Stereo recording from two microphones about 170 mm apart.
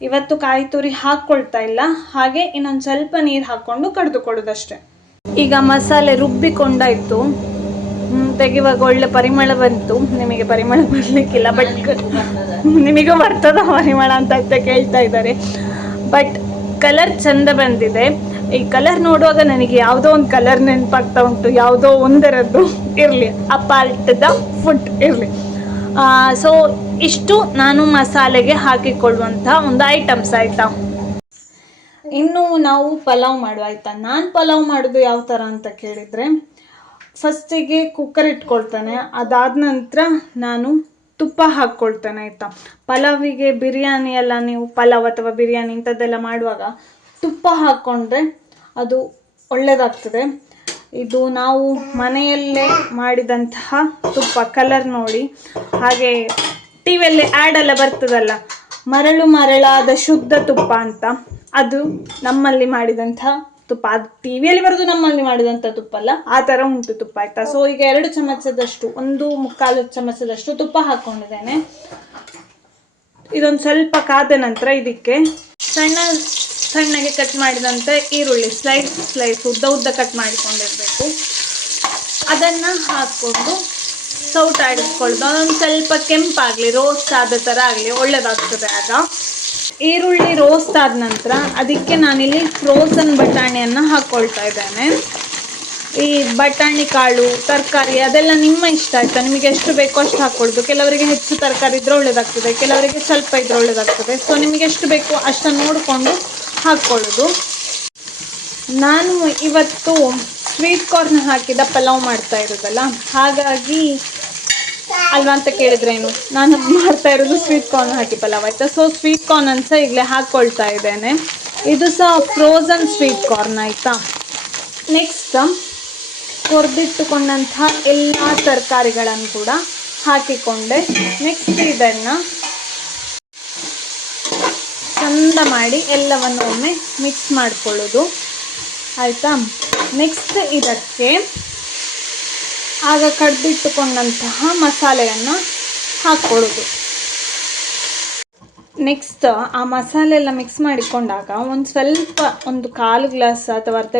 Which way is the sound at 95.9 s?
5° left (ahead or behind).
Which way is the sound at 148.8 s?
Centre (ahead or behind).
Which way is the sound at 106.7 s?
Centre (ahead or behind).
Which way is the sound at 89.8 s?
10° left (ahead or behind).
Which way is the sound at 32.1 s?
25° left (ahead or behind).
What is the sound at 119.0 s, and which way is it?
Sizzle, centre (ahead or behind).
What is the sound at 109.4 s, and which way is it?
Frying, centre (ahead or behind).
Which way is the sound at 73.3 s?
10° left (ahead or behind).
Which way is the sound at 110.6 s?
5° right (ahead or behind).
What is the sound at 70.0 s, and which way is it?
A woman's voice, 25° left (ahead or behind).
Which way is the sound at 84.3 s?
5° right (ahead or behind).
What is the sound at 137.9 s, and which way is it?
Speech, 5° left (ahead or behind).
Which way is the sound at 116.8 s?
10° right (ahead or behind).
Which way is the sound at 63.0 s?
20° left (ahead or behind).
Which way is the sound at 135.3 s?
15° left (ahead or behind).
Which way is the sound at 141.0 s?
15° left (ahead or behind).